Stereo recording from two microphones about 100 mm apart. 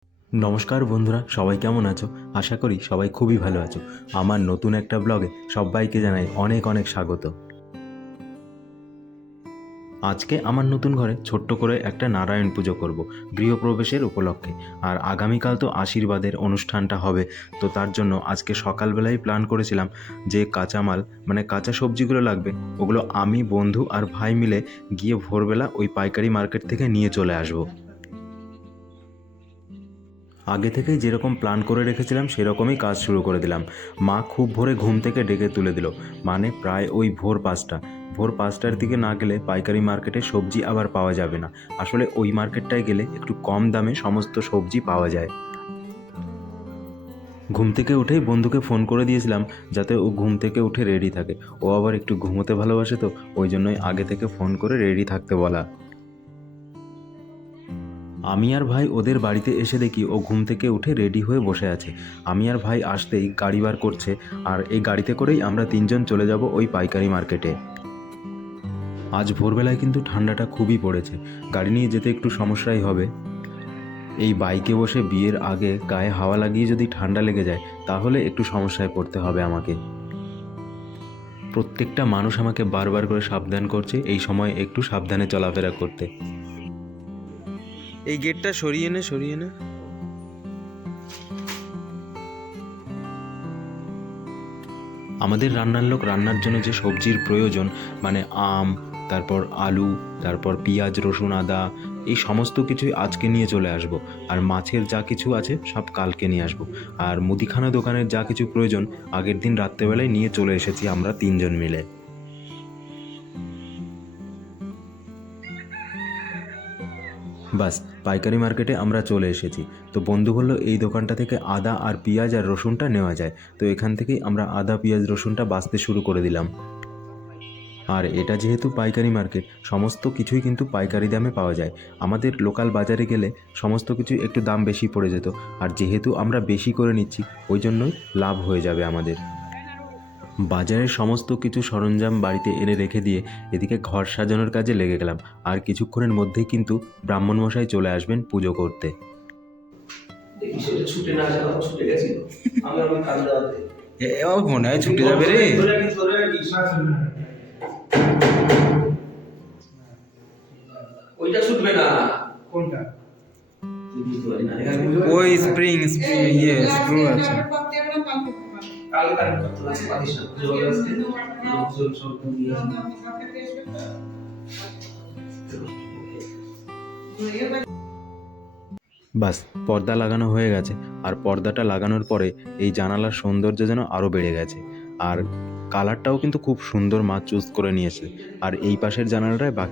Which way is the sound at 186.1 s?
5° left (ahead or behind).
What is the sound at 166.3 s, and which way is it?
Speech, 15° left (ahead or behind).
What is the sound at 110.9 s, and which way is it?
A man's voice, 45° left (ahead or behind).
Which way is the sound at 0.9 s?
25° left (ahead or behind).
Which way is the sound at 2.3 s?
45° left (ahead or behind).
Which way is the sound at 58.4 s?
50° left (ahead or behind).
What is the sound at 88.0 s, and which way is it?
Speech, 10° left (ahead or behind).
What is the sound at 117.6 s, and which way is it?
Speech, 45° left (ahead or behind).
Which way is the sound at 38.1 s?
25° left (ahead or behind).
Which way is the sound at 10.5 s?
5° left (ahead or behind).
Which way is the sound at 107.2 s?
20° left (ahead or behind).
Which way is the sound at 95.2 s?
40° left (ahead or behind).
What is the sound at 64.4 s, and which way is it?
Speech, 30° left (ahead or behind).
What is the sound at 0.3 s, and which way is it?
Speech, 40° left (ahead or behind).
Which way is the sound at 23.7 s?
10° left (ahead or behind).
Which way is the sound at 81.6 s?
30° left (ahead or behind).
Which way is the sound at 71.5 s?
30° left (ahead or behind).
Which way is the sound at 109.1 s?
25° left (ahead or behind).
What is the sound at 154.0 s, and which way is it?
Speech, 15° left (ahead or behind).